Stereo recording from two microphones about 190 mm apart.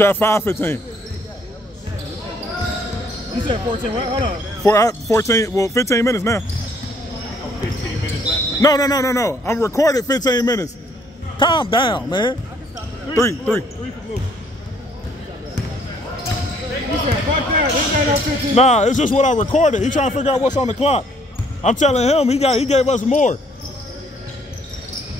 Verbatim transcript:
At five fifteen. You said fourteen. What? Hold on. For uh, fourteen. Well, fifteen minutes now. Oh, fifteen minutes left. No, no, no, no, no. I'm recorded fifteen minutes. Calm down, man. Three, three. Three for blue. You said fuck that. This ain't no fifteen. Nah, it's just what I recorded. He trying to figure out what's on the clock. I'm telling him he got. He gave us more.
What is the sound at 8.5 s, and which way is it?
A man's voice, 20° left (ahead or behind).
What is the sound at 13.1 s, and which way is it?
Speech, 15° left (ahead or behind).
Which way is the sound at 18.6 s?
35° left (ahead or behind).